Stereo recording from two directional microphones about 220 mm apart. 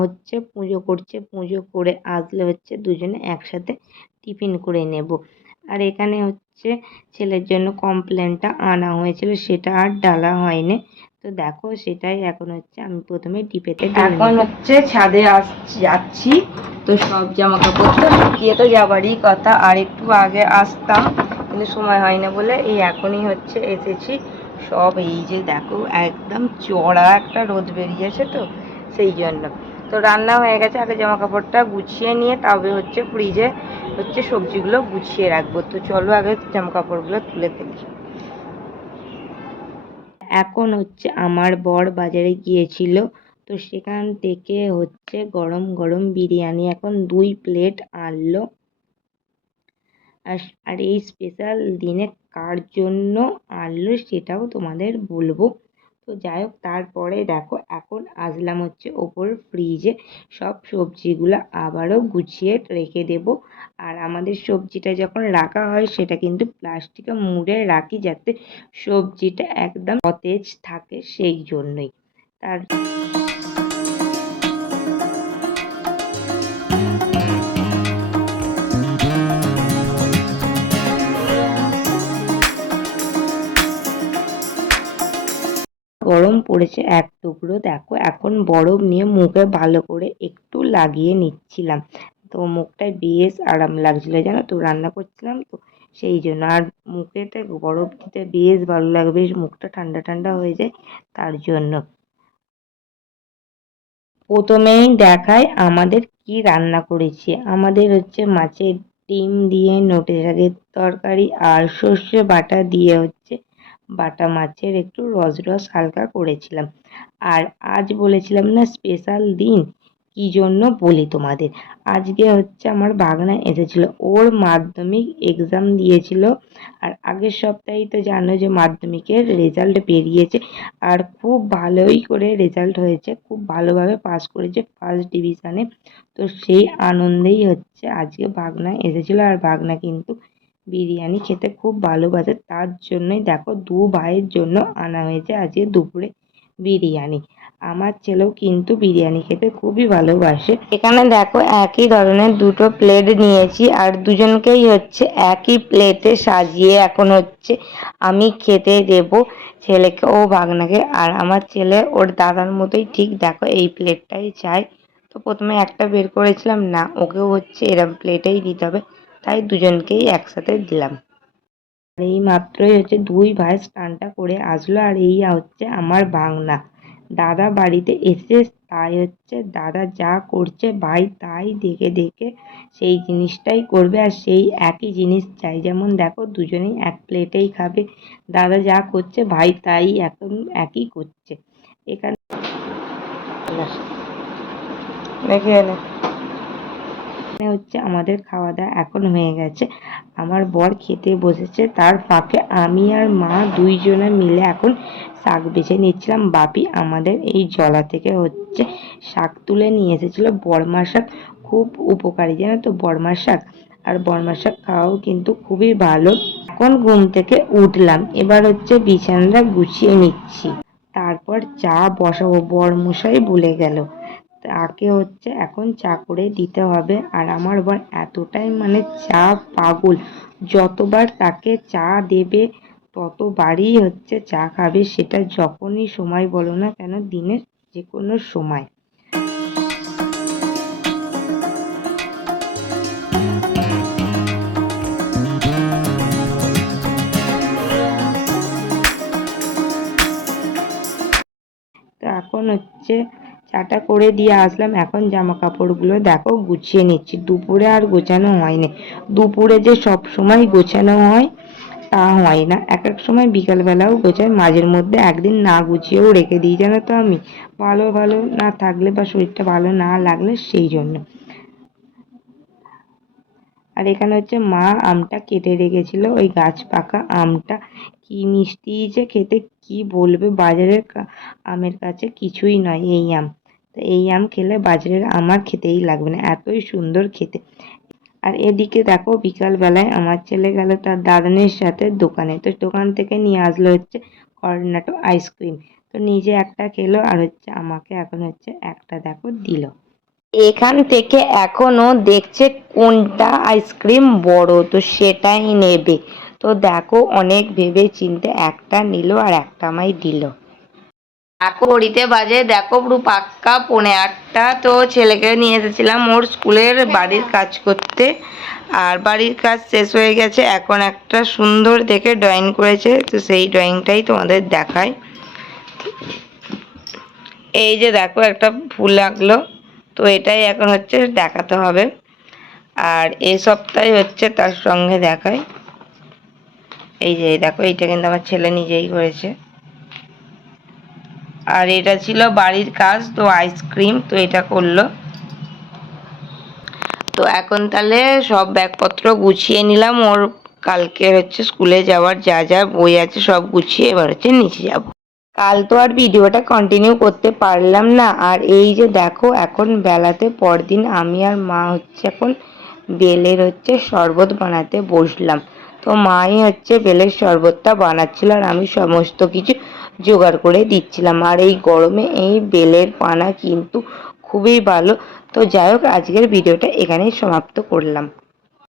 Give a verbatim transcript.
হচ্ছে পুজো করছে, পুজো করে আসলে হচ্ছে দুজনে একসাথে টিফিন করে নেব। আর এখানে হচ্ছে ছেলের জন্য কমপ্লেনটা আনা হয়েছিল, সেটা আর ডালা হয়নি। তো দেখো সেটাই এখন হচ্ছে আমি প্রথমে টিপেতে এখন হচ্ছে ছাদে আসছি যাচ্ছি তো সব জামা কাপড় তো শুকিয়ে তো যাবারই কথা, আর একটু আগে আসতাম কিন্তু সময় হয় না বলে এই এখনই হচ্ছে এসেছি। সব এই যে দেখো একদম চড়া একটা রোদ বেরিয়েছে তো সেই জন্য। তো রান্না হয়ে গেছে, আগে জামা কাপড়টা গুছিয়ে নিয়ে তবে হচ্ছে ফ্রিজে হচ্ছে সবজিগুলো গুছিয়ে রাখবো। তো চলো আগে জামা কাপড়গুলো তুলে ফেলি। এখন হচ্ছে আমার বর বাজারে গিয়েছিল, তো সেখান থেকে হচ্ছে গরম গরম বিরিয়ানি এখন দুই প্লেট আনলো। আর এই স্পেশাল দিনে কার জন্য আনলো সেটাও তোমাদের বলবো। তো যাই হোক, তারপরে দেখো এখন আসলাম হচ্ছে ওপর ফ্রিজে সব সবজিগুলো আবারও গুছিয়ে রেখে দেব। আর আমাদের সবজিটা যখন রাখা হয় সেটা কিন্তু প্লাস্টিকে মুড়ে রাখি যাতে সবজিটা একদম সতেজ থাকে, সেই জন্যই। তার গরম পড়েছে এক টুকরো, দেখো এখন বরফ নিয়ে মুখে ভালো করে একটু লাগিয়ে নিচ্ছিলাম। তো মুখটায় বেশ আরাম লাগছিল জানো তো, রান্না করছিলাম তো সেই জন্য। আর মুখেতে বরফ দিতে বেশ ভালো লাগে, বেশ মুখটা ঠান্ডা ঠান্ডা হয়ে যায় তার জন্য। প্রথমেই দেখাই আমাদের কি রান্না করেছি। আমাদের হচ্ছে মাছের ডিম দিয়ে নোটে শাকের তরকারি আর সর্ষে বাটা দিয়ে হচ্ছে বাটা মাছের একটু রস রস হালকা করেছিলাম। আর আজ বলেছিলাম না স্পেশাল দিন, কি জন্য বলি তোমাদের। আজকে হচ্ছে আমার ভাগনা এসেছিল, ওর মাধ্যমিক এক্সাম দিয়েছিল। আর আগের সপ্তাহেই তো জানো যে মাধ্যমিকের রেজাল্ট বেরিয়েছে, আর খুব ভালোই করে রেজাল্ট হয়েছে, খুব ভালোভাবে পাস করেছে ফার্স্ট ডিভিশনে। তো সেই আনন্দেই হচ্ছে আজকে ভাগনা এসেছিল। আর ভাগনা কিন্তু বিরিয়ানি খেতে খুব ভালোবাসে, তার জন্যই দেখো দু ভাইয়ের জন্য আনা হয়েছে আজকে দুপুরে বিরিয়ানি। আমার ছেলেও কিন্তু বিরিয়ানি খেতে খুবই ভালোবাসে। এখানে দেখো একই ধরনের দুটো প্লেট নিয়েছি, আর দুজনকেই হচ্ছে একই প্লেটে সাজিয়ে এখন হচ্ছে আমি খেতে দেব, ছেলেকে ও ভাগনাকে। আর আমার ছেলে ওর দাদার মতোই ঠিক দেখো এই প্লেটটাই চাই। তো প্রথমে একটা বের করেছিলাম, না ওকেও হচ্ছে এরম প্লেটেই দিতে হবে, তাই দুজনকেই একসাথে দিলাম। এই মাত্রই হচ্ছে দুই ভাই স্নানটা করে আসলো, আর এই হচ্ছে আমার ভাগনা। দাদা বাড়িতে এসে তাই হচ্ছে দাদা যা করছে ভাই তাই দেখে দেখে সেই জিনিসটাই করবে, আর সেই একই জিনিস চাই। যেমন দেখো দুজনেই এক প্লেটেই খাবে, দাদা যা করছে ভাই তাই এখন একই করছে। এখানে হচ্ছে আমাদের খাওয়া দাওয়া এখন হয়ে গেছে। আমার বর খেতে বসেছে, তার ফাঁকে আমি আর মা দুইজনে মিলে এখন শাক বেছে নিচ্ছিলাম। বাপি আমাদের এই জলা থেকে হচ্ছে শাক তুলে নিয়ে এসেছিল। বর্মা শাক খুব উপকারী, জানো তো বর্মা শাক, আর বর্মা শাক খাওয়াও কিন্তু খুবই ভালো। এখন ঘুম থেকে উঠলাম, এবার হচ্ছে বিছানাটা গুছিয়ে নিচ্ছি, তারপর চা বসাবো। বরমশাই বলে গেল তাকে হচ্ছে এখন চা করে দিতে হবে। আর আমার বর এতটাই মানে চা পাগল, যতবার তাকে চা দেবে ততবারই হচ্ছে চা খাবে, সেটা যখনই সময় বলো না কেন, দিনের যে কোনো সময়। তো এখন হচ্ছে চাটা করে দিয়ে আসলাম, এখন জামা কাপড়গুলো দেখো গুছিয়ে নিচ্ছি। দুপুরে আর গোছানো হয়নি, দুপুরে যে সব সময় গোছানো হয় তা হয় না, এক এক সময় বিকালবেলাও গোছাই, মাঝের মধ্যে একদিন না গুছিয়েও রেখে দিই, জানো তো আমি ভালো ভালো না থাকলে বা শরীরটা ভালো না লাগলে সেই জন্য। আর এখানে হচ্ছে মা আমটা কেটে রেখেছিল, ওই গাছ পাকা আমটা কি মিষ্টি যে খেতে, কি বলবে, বাজারের আমের কাছে কিছুই নয় এই আম। তো এই আম খেলে বাজারের আমার খেতেই লাগবে না, এতই সুন্দর খেতে। আর এদিকে দেখো বিকালবেলায় আমার ছেলে গেল তার দাদানের সাথে দোকানে, তো দোকান থেকে নিয়ে আসলো হচ্ছে কর্নেটো আইসক্রিম, তো নিজে একটা খেলো আর হচ্ছে আমাকে এখন হচ্ছে একটা দেখো দিল। এখান থেকে এখনো দেখছে কোনটা আইসক্রিম বড়, তো সেটাই নেবে। তো দেখো অনেক ভেবে চিনতে একটা নিল আর একটা আমায় দিল। এখন ঘড়িতে বাজে দেখো পুরো পাক্কা পৌনে আটটা। তো ছেলেকে নিয়ে এসেছিলাম ওর স্কুলের বাড়ির কাজ করতে, আর বাড়ির কাজ শেষ হয়ে গেছে। এখন একটা সুন্দর দেখে ড্রয়িং করেছে, তো সেই ড্রয়িংটাই তোমাদের দেখায়। এই যে দেখো একটা ফুল লাগলো, তো এটাই এখন হচ্ছে দেখাতে হবে। আর এই সপ্তাহে হচ্ছে তার সঙ্গে দেখায়, এই যে দেখো এইটা কিন্তু আমার ছেলে নিজেই করেছে। আর এটা ছিল বাড়ির কাজ, তো আইসক্রিম, তো এটা করলো। তো এখন তাহলে সব ব্যাগপত্র গুছিয়ে নিলাম, ওর কালকে হচ্ছে স্কুলে যাওয়ার যা যা বই আছে সব গুছিয়ে এবার হচ্ছে নিচে যাব। কাল তো আর ভিডিওটা কন্টিনিউ করতে পারলাম না। আর এই যে দেখো এখন বেলাতে পরদিন আমি আর মা হচ্ছে এখন বেলের হচ্ছে শরবত বানাতে বসলাম। তো মাই হচ্ছে বেলের শরবতটা বানাচ্ছিল আর আমি সমস্ত কিছু জোগাড় করে দিচ্ছিলাম। আর এই গরমে এই বেলের পানা কিন্তু খুবই ভালো। তো যাই হোক, আজকের ভিডিওটা এখানেই সমাপ্ত করলাম।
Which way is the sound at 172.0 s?
55° left (ahead or behind).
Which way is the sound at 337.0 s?
5° left (ahead or behind).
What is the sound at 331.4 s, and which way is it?
Speech, 5° left (ahead or behind).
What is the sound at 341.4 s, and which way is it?
Speech, centre (ahead or behind).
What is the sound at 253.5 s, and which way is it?
Speech, 55° left (ahead or behind).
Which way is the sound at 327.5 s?
Centre (ahead or behind).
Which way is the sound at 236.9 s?
50° left (ahead or behind).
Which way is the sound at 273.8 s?
50° left (ahead or behind).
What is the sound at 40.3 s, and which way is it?
Speech, 40° left (ahead or behind).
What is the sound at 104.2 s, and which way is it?
Speech, 50° left (ahead or behind).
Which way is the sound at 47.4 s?
45° left (ahead or behind).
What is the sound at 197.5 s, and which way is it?
Speech, 50° left (ahead or behind).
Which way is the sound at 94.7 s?
50° left (ahead or behind).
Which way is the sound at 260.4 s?
50° left (ahead or behind).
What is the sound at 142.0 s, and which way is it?
Speech, 50° left (ahead or behind).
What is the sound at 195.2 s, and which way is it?
Speech, 15° left (ahead or behind).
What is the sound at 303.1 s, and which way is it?
Speech, 15° left (ahead or behind).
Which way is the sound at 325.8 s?
Centre (ahead or behind).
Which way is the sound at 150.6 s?
15° left (ahead or behind).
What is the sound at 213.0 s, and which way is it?
Speech, 50° left (ahead or behind).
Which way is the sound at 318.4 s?
Centre (ahead or behind).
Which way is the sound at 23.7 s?
5° right (ahead or behind).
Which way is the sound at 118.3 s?
50° left (ahead or behind).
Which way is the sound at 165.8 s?
20° left (ahead or behind).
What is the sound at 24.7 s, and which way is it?
A woman's voice, 15° right (ahead or behind).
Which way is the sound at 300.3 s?
20° left (ahead or behind).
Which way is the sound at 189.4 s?
50° left (ahead or behind).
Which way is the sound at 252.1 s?
50° left (ahead or behind).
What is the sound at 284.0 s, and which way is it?
Speech, 50° left (ahead or behind).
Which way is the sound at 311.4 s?
Centre (ahead or behind).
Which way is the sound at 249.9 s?
Centre (ahead or behind).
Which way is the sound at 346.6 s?
5° right (ahead or behind).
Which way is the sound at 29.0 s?
15° right (ahead or behind).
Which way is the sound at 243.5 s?
Centre (ahead or behind).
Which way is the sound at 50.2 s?
45° left (ahead or behind).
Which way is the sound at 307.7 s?
15° left (ahead or behind).